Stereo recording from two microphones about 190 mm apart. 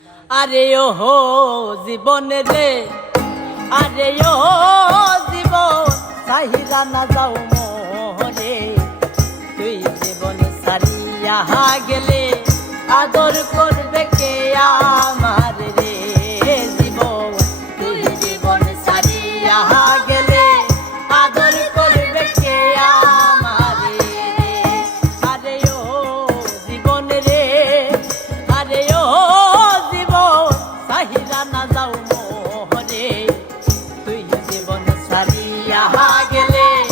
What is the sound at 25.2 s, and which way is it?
Music, 5° left (ahead or behind).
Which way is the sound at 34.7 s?
15° left (ahead or behind).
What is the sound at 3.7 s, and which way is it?
Music, 5° left (ahead or behind).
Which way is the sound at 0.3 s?
5° left (ahead or behind).